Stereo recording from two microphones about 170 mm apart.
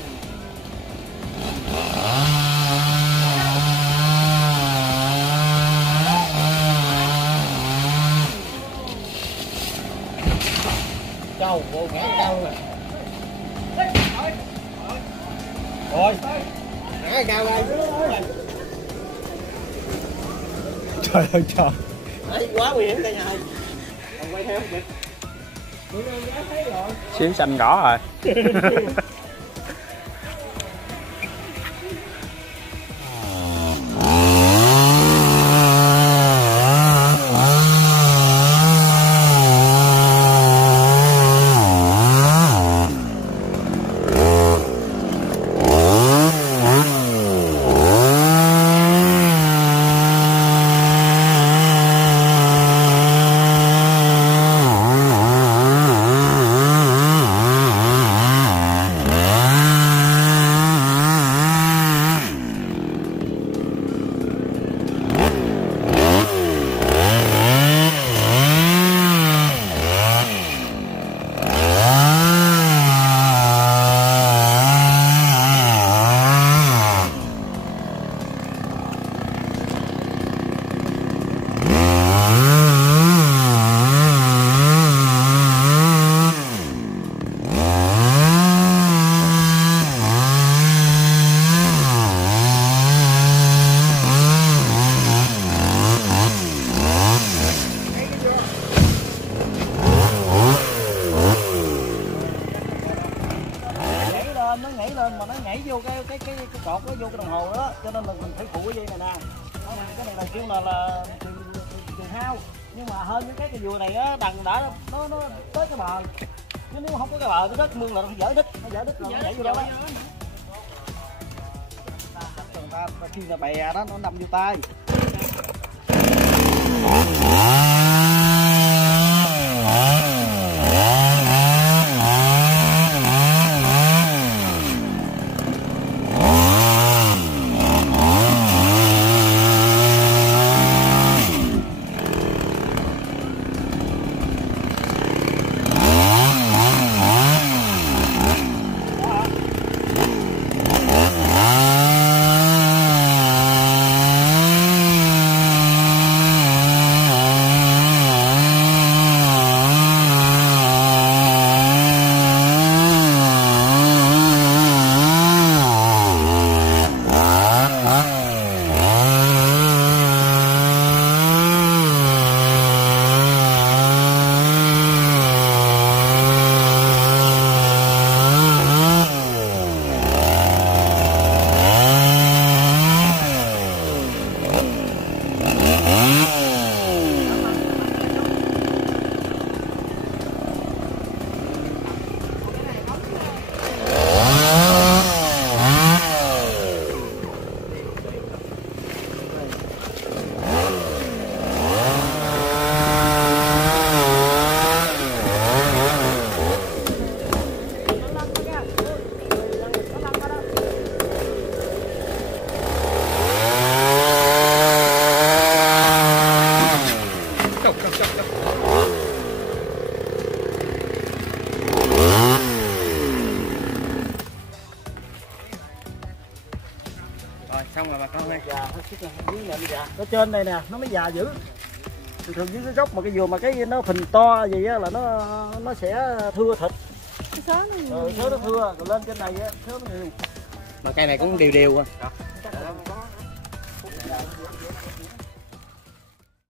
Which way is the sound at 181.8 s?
40° right (ahead or behind).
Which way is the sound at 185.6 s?
40° right (ahead or behind).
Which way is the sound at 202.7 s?
Centre (ahead or behind).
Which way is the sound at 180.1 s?
35° right (ahead or behind).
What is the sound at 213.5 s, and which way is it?
Chainsaw, centre (ahead or behind).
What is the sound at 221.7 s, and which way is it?
Chainsaw, centre (ahead or behind).